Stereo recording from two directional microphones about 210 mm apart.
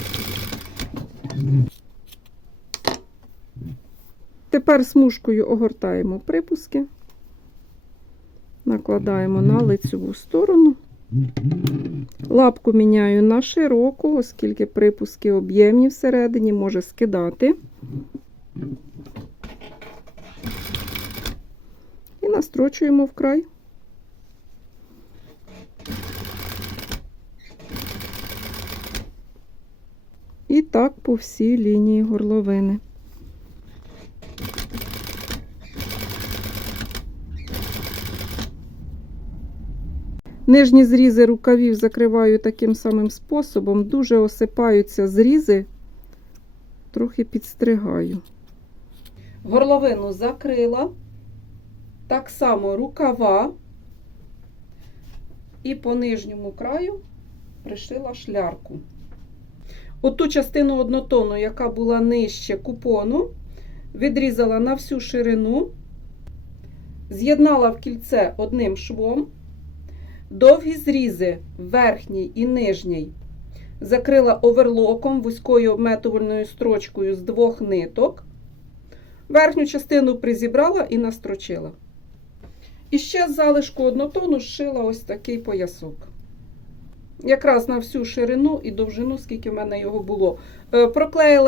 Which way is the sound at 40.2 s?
15° left (ahead or behind).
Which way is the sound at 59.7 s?
55° left (ahead or behind).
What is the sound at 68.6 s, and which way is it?
Speech, 50° left (ahead or behind).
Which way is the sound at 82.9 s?
55° left (ahead or behind).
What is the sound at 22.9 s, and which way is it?
Speech, 15° left (ahead or behind).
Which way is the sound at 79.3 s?
55° left (ahead or behind).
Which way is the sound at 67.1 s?
50° left (ahead or behind).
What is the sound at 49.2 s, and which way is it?
Speech, 50° left (ahead or behind).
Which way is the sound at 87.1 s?
55° left (ahead or behind).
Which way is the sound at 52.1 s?
55° left (ahead or behind).